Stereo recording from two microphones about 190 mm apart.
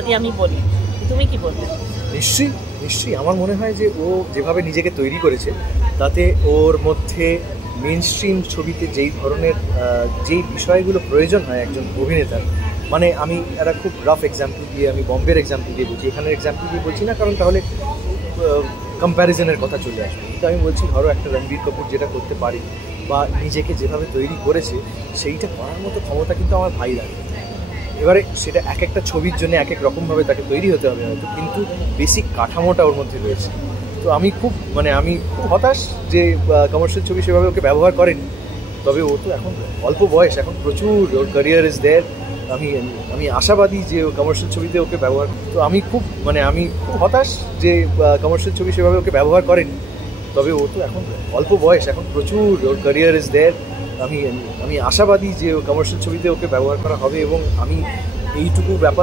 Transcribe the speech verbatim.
যদি আমি বলি, তুমি কি বলবে? নিশ্চয়ই নিশ্চয়ই আমার মনে হয় যে ও যেভাবে নিজেকে তৈরি করেছে তাতে ওর মধ্যে মেইন স্ট্রিম ছবিতে যেই ধরনের যেই বিষয়গুলো প্রয়োজন হয় একজন অভিনেতার, মানে আমি একটা খুব রাফ এক্সাম্পল দিয়ে, আমি বম্বের এক্সাম্পল দিয়ে বলছি, এখানের এক্সাম্পল দিয়ে বলছি না, কারণ তাহলে কম্প্যারিজনের কথা চলে আসবে। কিন্তু আমি বলছি ধরো একটা রণবীর কাপুর যেটা করতে পারি বা নিজেকে যেভাবে তৈরি করেছে সেইটা করার মতো ক্ষমতা কিন্তু আমার ভাই রাখে। এবারে সেটা এক একটা ছবির জন্য এক এক রকমভাবে তাকে তৈরি হতে হবে হয়তো, কিন্তু বেসিক কাঠামোটা ওর মধ্যে রয়েছে। তো আমি খুব মানে আমি খুব হতাশ যে কমার্শিয়াল ছবি সেভাবে ওকে ব্যবহার করেনি। তবে ও তো এখন অল্প বয়স, এখন প্রচুর ওর ক্যারিয়ার ইজ দেয়ার। আমি আমি আশাবাদী যে ও কমার্শিয়াল ছবিতে ওকে ব্যবহার, তো আমি খুব মানে আমি খুব হতাশ যে কমার্শিয়াল ছবি সেভাবে ওকে ব্যবহার করেনি। তবে ও তো এখন অল্প বয়স, এখন প্রচুর ওর ক্যারিয়ার ইজ দেয়ার। আমি আমি আশাবাদী যে ও কমার্শিয়াল ছবিতে ওকে ব্যবহার করা হবে, এবং আমি এইটুকু ব্যাপার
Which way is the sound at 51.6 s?
15° right (ahead or behind).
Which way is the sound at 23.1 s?
10° right (ahead or behind).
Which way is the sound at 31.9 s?
10° right (ahead or behind).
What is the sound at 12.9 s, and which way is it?
Speech, 10° right (ahead or behind).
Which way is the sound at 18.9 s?
10° right (ahead or behind).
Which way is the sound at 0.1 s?
30° right (ahead or behind).